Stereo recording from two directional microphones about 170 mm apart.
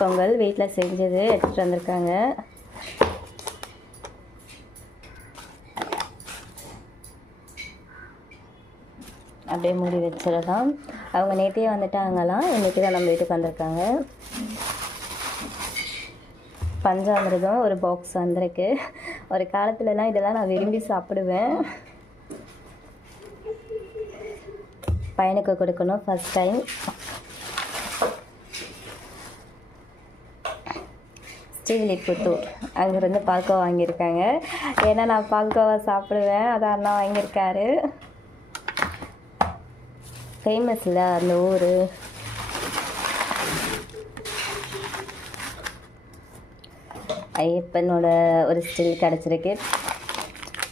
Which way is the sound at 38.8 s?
15° right (ahead or behind).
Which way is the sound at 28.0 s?
35° right (ahead or behind).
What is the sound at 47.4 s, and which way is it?
A woman's voice, 5° left (ahead or behind).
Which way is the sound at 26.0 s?
25° left (ahead or behind).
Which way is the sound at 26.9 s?
20° left (ahead or behind).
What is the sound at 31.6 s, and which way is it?
A woman's voice, 10° left (ahead or behind).